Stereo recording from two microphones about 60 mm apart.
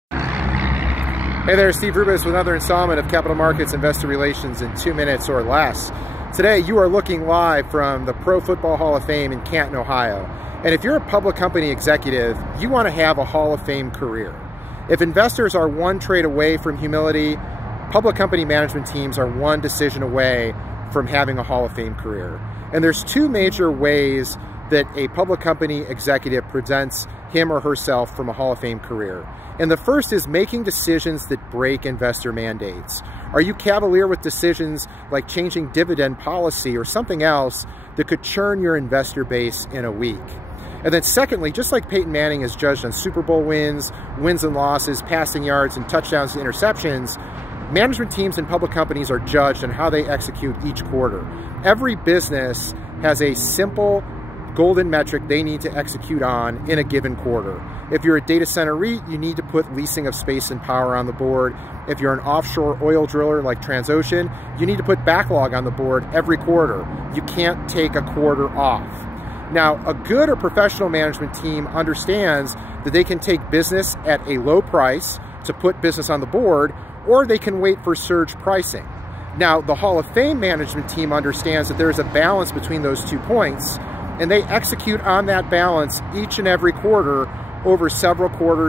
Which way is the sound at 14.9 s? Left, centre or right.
Right.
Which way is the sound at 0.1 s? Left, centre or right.
Right.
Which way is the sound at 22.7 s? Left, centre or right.
Right.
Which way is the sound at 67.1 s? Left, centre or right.
Right.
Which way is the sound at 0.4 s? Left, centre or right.
Right.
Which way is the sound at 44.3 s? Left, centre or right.
Right.